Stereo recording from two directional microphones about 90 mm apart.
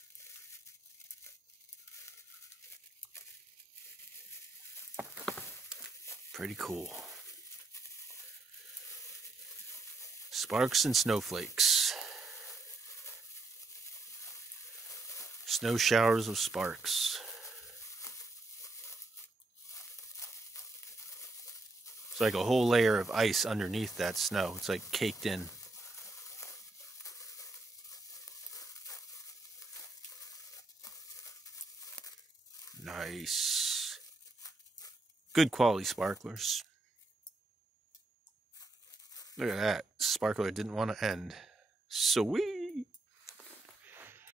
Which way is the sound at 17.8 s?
35° left (ahead or behind).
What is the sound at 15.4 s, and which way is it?
Speech, centre (ahead or behind).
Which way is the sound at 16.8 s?
Centre (ahead or behind).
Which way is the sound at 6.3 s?
Centre (ahead or behind).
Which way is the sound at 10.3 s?
Centre (ahead or behind).